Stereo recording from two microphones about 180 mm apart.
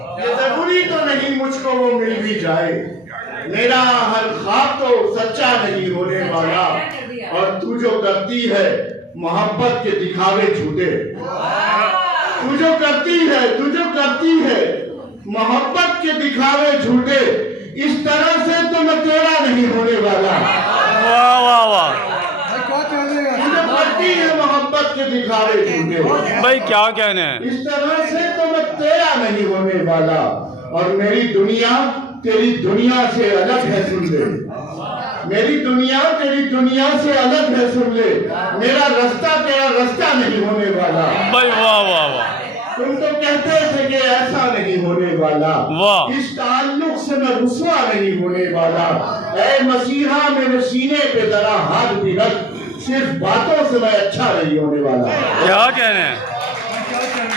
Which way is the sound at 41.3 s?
35° left (ahead or behind).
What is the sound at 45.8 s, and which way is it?
A man's voice, 30° left (ahead or behind).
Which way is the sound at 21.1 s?
10° left (ahead or behind).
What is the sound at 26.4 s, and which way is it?
A man's voice, 30° left (ahead or behind).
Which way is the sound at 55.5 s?
20° left (ahead or behind).